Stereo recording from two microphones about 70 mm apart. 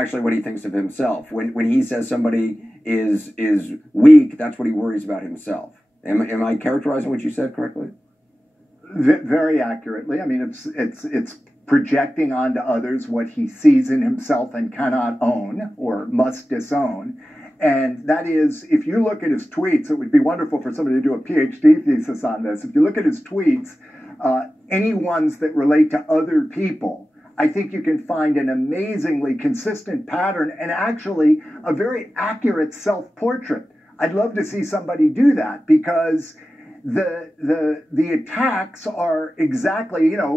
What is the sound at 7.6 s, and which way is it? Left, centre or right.
A man's voice, centre.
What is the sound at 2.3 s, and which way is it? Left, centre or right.
Speech, left.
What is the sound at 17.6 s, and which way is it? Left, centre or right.
Speech, left.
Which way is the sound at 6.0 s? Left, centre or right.
Left.